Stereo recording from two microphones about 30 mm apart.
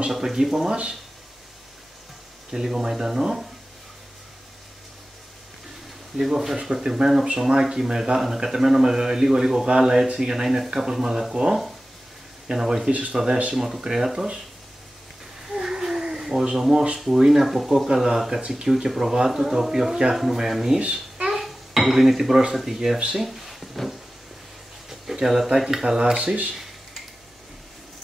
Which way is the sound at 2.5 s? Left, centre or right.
Centre.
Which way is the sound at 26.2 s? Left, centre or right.
Right.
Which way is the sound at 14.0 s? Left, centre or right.
Centre.